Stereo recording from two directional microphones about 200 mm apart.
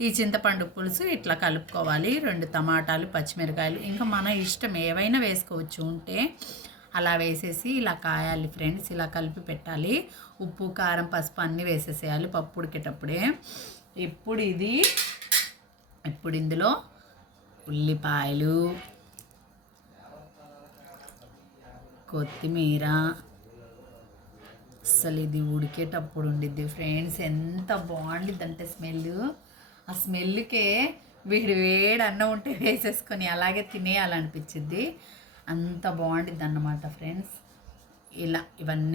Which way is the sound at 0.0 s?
65° right (ahead or behind).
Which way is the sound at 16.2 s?
65° right (ahead or behind).